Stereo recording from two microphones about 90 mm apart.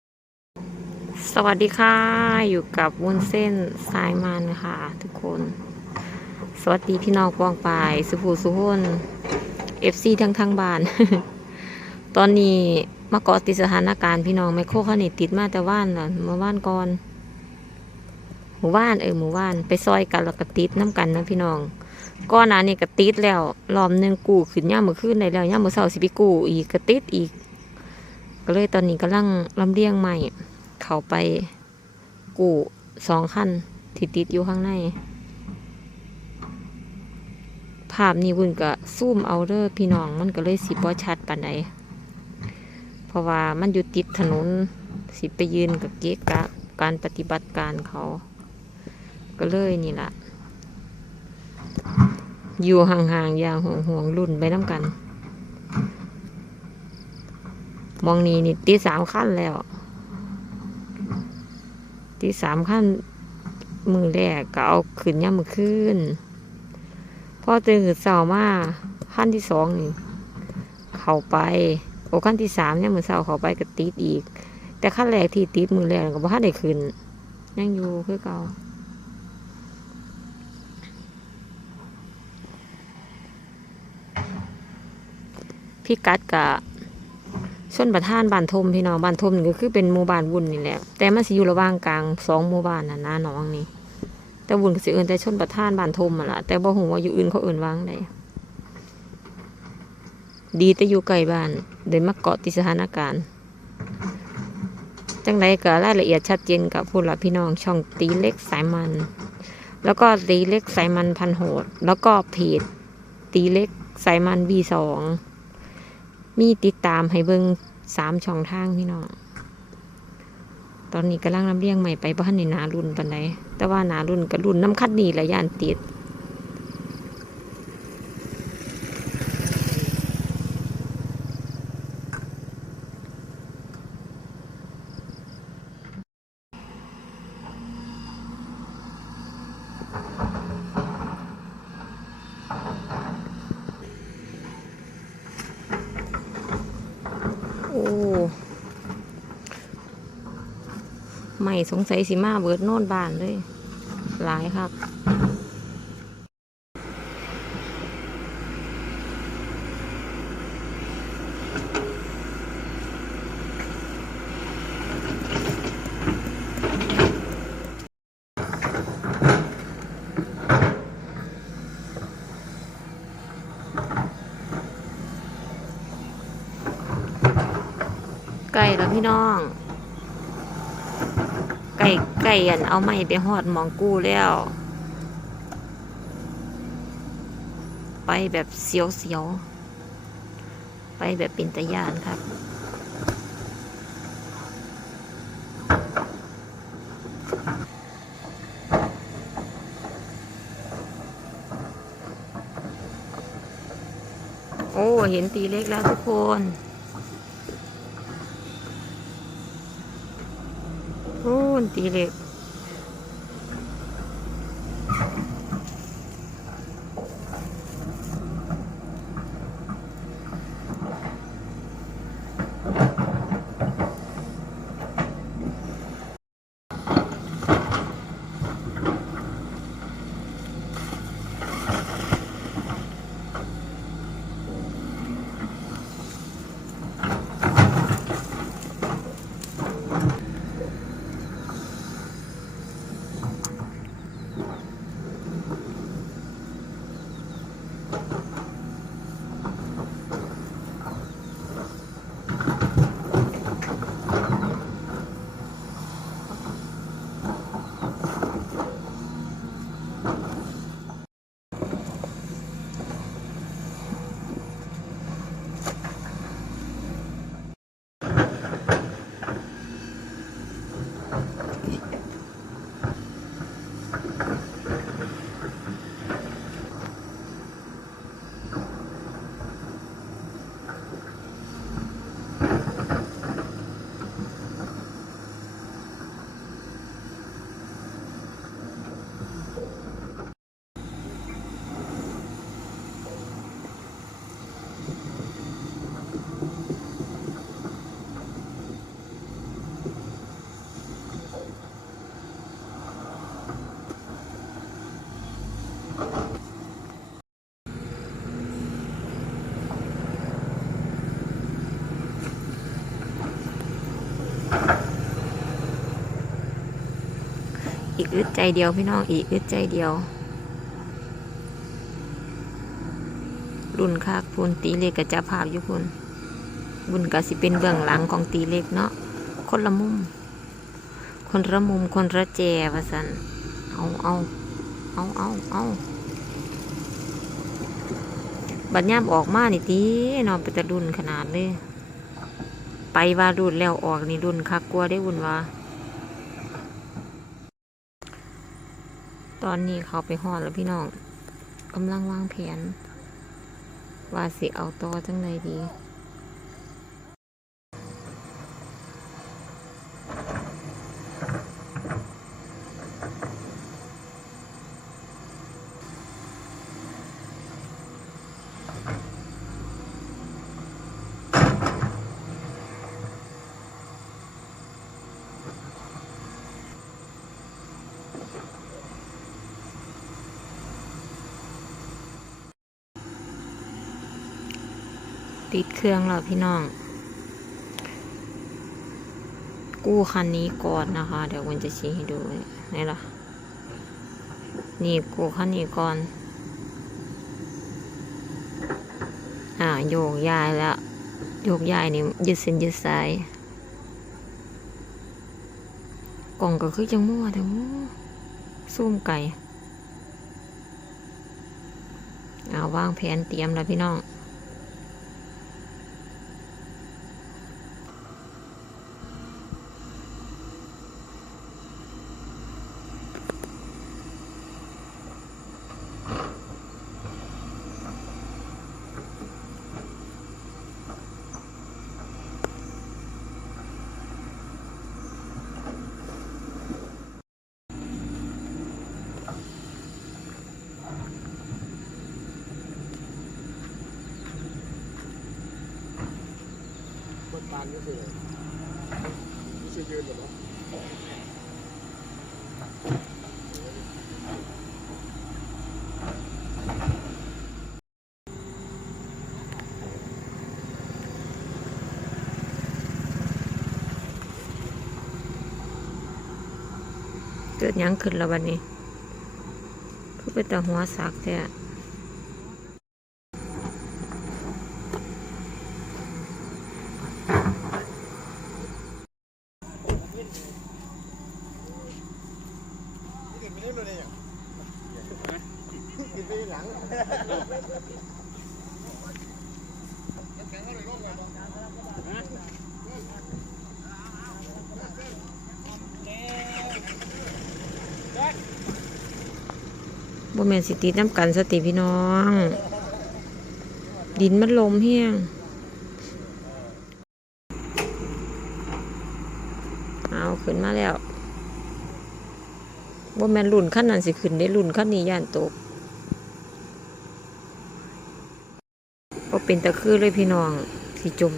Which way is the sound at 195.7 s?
45° right (ahead or behind).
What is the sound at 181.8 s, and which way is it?
Speech, 5° right (ahead or behind).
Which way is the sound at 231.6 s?
Centre (ahead or behind).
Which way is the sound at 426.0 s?
10° right (ahead or behind).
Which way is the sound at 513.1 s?
Centre (ahead or behind).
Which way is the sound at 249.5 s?
50° right (ahead or behind).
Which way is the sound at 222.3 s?
60° right (ahead or behind).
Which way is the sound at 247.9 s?
45° right (ahead or behind).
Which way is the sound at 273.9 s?
35° right (ahead or behind).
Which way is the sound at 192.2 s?
45° right (ahead or behind).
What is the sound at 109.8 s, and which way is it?
Speech, 15° right (ahead or behind).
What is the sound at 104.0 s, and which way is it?
Vehicle, 40° right (ahead or behind).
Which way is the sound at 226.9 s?
45° right (ahead or behind).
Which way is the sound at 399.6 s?
5° left (ahead or behind).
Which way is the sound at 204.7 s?
Centre (ahead or behind).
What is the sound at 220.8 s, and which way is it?
Vehicle, 50° right (ahead or behind).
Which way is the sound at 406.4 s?
15° left (ahead or behind).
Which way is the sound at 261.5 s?
55° right (ahead or behind).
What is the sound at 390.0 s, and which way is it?
Speech, 5° left (ahead or behind).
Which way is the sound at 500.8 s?
5° left (ahead or behind).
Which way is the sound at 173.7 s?
50° right (ahead or behind).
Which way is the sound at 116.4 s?
20° right (ahead or behind).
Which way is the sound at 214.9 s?
50° right (ahead or behind).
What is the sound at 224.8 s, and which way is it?
Vehicle, 55° right (ahead or behind).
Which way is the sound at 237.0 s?
45° right (ahead or behind).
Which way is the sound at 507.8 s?
5° right (ahead or behind).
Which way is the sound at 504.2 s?
Centre (ahead or behind).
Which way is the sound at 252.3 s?
55° right (ahead or behind).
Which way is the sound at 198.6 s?
45° right (ahead or behind).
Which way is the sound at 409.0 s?
15° left (ahead or behind).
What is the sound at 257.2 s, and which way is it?
Vehicle, 45° right (ahead or behind).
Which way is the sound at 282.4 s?
45° right (ahead or behind).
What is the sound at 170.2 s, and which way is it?
Cupboard open or close, 40° right (ahead or behind).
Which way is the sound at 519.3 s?
Centre (ahead or behind).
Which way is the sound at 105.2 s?
20° right (ahead or behind).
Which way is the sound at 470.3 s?
5° right (ahead or behind).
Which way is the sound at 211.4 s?
Centre (ahead or behind).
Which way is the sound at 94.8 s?
25° right (ahead or behind).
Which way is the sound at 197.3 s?
40° right (ahead or behind).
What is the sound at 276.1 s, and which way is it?
Vehicle, 45° right (ahead or behind).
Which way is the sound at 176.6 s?
45° right (ahead or behind).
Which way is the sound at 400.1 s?
5° left (ahead or behind).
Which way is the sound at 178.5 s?
25° right (ahead or behind).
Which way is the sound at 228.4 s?
45° right (ahead or behind).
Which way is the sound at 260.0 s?
50° right (ahead or behind).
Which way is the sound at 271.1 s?
45° right (ahead or behind).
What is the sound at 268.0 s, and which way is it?
Train, 40° right (ahead or behind).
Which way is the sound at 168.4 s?
45° right (ahead or behind).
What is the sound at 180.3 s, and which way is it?
Vehicle, 40° right (ahead or behind).